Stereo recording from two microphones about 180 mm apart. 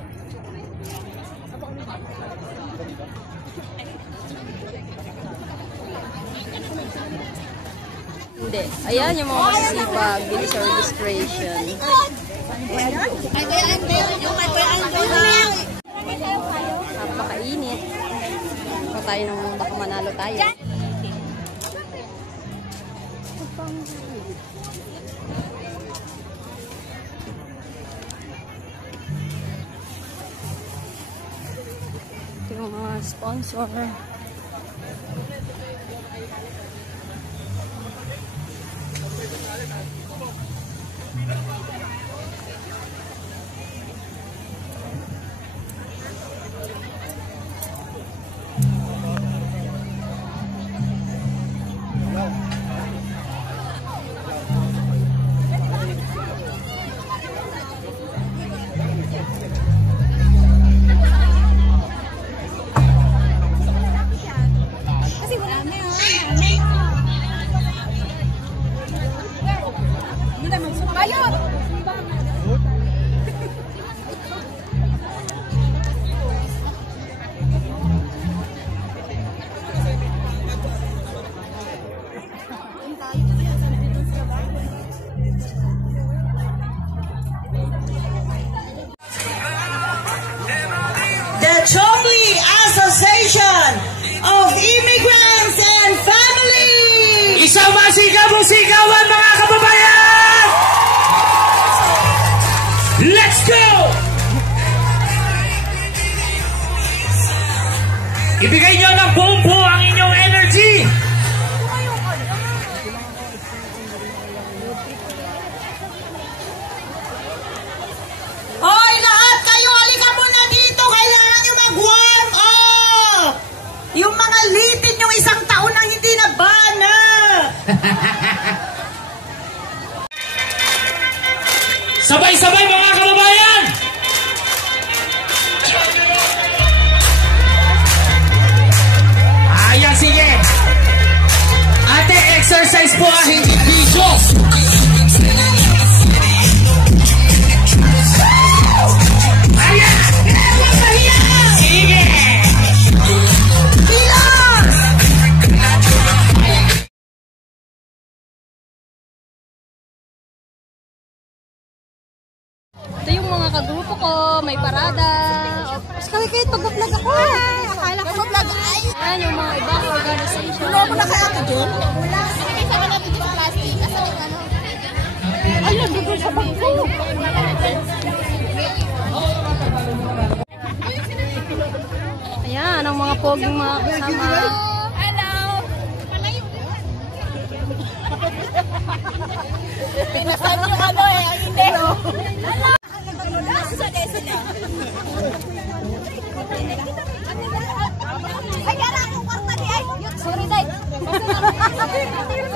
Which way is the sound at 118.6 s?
30° left (ahead or behind).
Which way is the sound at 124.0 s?
25° left (ahead or behind).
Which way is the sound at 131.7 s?
25° left (ahead or behind).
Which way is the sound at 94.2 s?
40° left (ahead or behind).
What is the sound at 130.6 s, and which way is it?
Music, 15° left (ahead or behind).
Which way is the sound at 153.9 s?
20° left (ahead or behind).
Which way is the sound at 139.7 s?
20° left (ahead or behind).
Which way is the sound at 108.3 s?
15° left (ahead or behind).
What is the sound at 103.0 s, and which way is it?
Music, 60° left (ahead or behind).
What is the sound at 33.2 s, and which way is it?
Speech, 30° right (ahead or behind).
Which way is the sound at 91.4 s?
25° left (ahead or behind).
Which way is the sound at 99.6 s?
15° left (ahead or behind).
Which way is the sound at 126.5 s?
35° left (ahead or behind).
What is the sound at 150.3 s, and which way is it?
Music, 50° left (ahead or behind).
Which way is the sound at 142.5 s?
20° left (ahead or behind).